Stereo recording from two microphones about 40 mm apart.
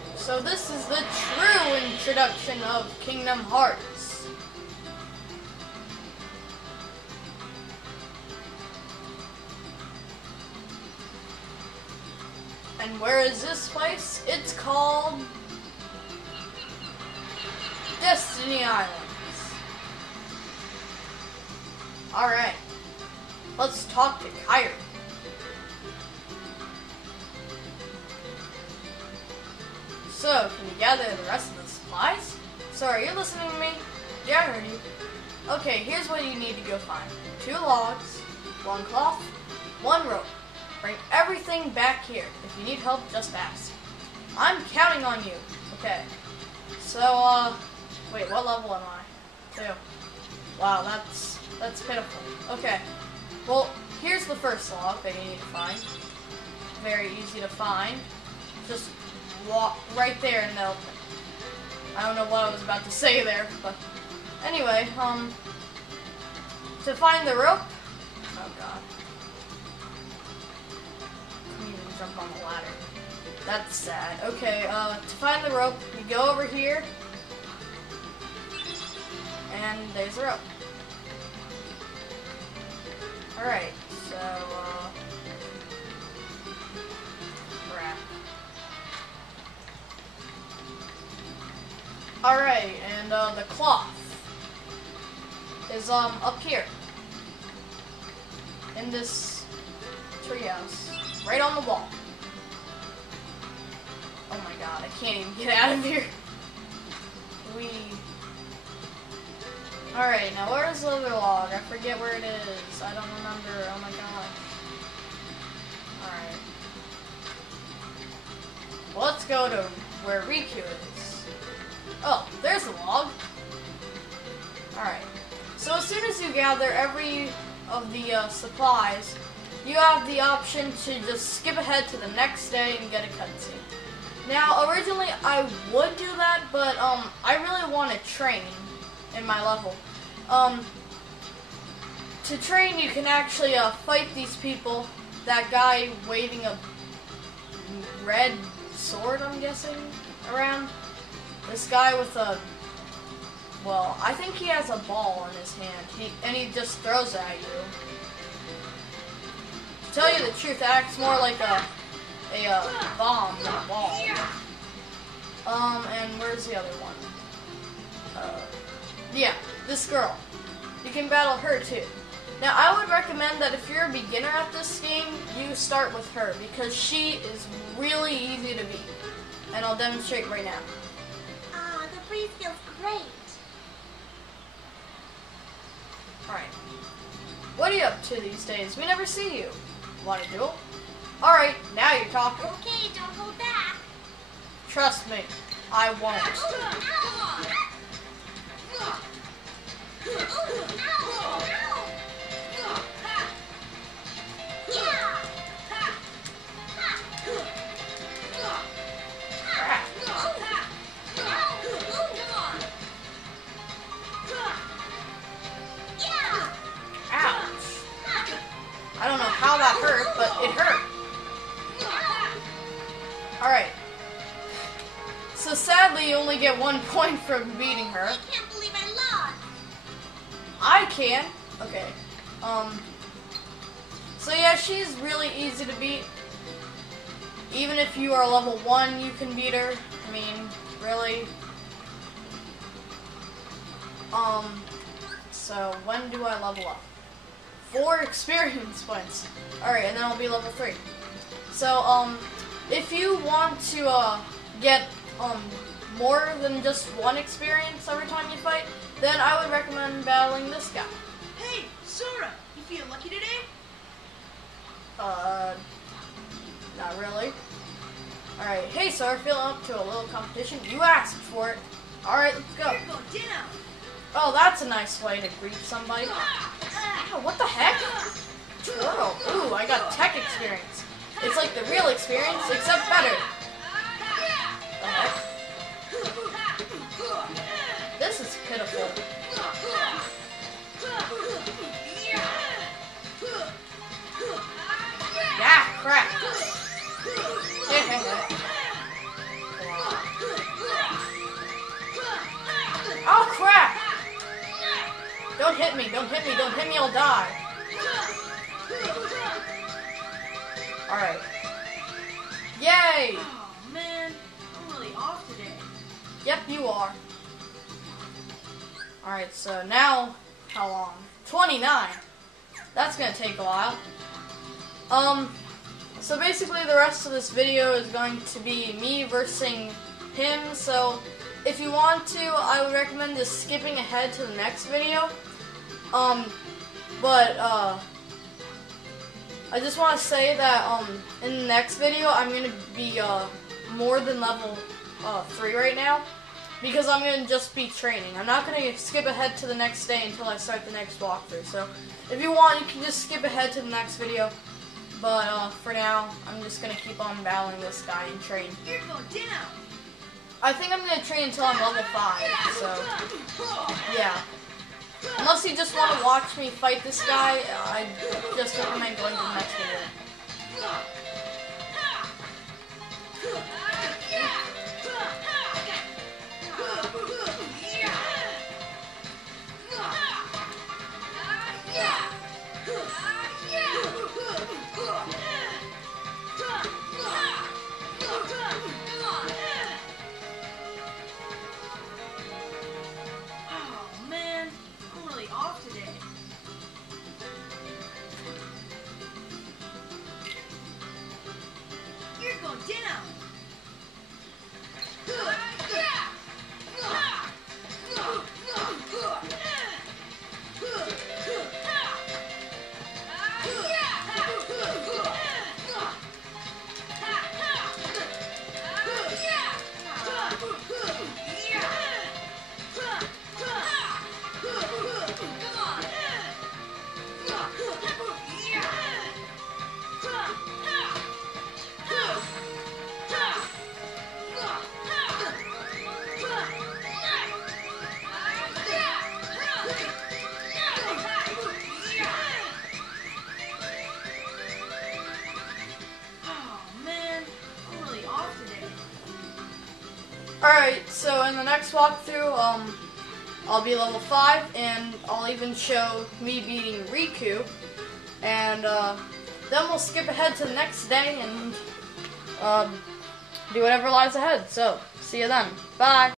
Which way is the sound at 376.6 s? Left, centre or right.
Centre.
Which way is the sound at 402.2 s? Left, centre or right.
Centre.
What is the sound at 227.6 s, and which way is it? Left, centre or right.
A woman's voice, centre.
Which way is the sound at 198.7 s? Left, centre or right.
Centre.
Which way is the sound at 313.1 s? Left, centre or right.
Centre.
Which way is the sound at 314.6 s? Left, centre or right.
Centre.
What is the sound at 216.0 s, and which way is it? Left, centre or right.
Music, centre.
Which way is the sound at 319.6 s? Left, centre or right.
Left.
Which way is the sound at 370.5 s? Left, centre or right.
Centre.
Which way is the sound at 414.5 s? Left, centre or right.
Centre.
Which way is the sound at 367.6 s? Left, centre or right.
Centre.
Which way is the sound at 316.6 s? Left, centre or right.
Centre.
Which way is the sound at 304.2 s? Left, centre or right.
Centre.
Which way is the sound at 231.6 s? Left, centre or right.
Centre.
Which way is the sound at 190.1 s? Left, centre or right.
Centre.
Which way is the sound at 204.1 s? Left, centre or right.
Centre.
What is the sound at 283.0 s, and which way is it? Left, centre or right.
Children playing, centre.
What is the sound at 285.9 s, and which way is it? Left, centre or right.
Music, centre.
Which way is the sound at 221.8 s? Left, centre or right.
Centre.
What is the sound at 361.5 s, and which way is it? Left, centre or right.
Speech, centre.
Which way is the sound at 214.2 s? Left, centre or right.
Centre.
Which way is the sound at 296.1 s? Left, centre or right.
Centre.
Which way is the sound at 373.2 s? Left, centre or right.
Centre.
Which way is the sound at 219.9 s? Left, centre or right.
Centre.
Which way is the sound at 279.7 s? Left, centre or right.
Centre.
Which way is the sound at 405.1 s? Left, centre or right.
Centre.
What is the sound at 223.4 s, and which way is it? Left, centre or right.
Music, left.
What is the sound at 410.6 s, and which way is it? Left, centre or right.
Music, centre.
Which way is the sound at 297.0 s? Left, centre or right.
Centre.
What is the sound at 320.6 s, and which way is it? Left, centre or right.
Speech, centre.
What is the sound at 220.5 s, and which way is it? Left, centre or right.
Music, centre.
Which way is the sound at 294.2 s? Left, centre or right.
Centre.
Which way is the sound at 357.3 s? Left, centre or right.
Centre.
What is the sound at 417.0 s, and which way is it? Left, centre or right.
Music, centre.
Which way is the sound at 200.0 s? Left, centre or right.
Centre.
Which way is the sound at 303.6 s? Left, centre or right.
Centre.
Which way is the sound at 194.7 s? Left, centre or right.
Left.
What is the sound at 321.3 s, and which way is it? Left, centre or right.
A woman's voice, left.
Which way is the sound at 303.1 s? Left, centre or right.
Centre.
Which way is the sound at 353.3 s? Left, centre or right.
Centre.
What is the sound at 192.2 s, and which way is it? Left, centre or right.
A child's voice, centre.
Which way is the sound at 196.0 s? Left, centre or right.
Centre.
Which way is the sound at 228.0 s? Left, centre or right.
Centre.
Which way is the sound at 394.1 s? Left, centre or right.
Centre.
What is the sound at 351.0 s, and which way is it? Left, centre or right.
Speech, right.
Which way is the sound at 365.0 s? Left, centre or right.
Centre.